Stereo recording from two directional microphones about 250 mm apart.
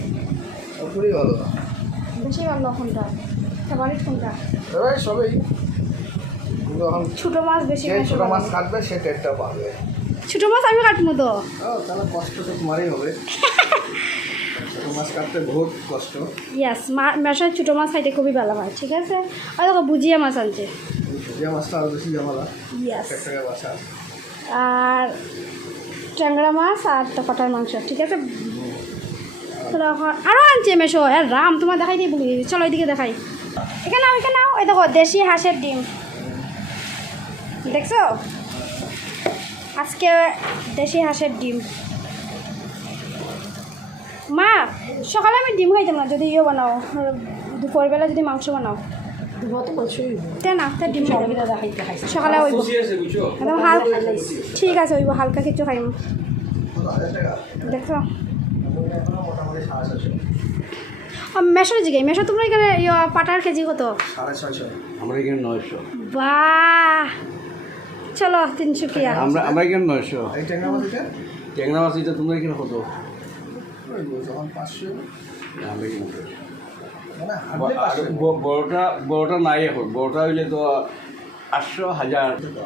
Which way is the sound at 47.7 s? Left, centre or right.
Centre.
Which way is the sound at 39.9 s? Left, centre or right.
Centre.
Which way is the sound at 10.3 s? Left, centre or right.
Centre.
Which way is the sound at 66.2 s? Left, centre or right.
Centre.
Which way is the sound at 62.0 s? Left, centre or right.
Centre.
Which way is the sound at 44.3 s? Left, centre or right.
Centre.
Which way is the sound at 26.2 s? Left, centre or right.
Centre.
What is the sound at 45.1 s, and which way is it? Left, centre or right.
A woman's voice, centre.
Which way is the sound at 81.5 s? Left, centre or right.
Centre.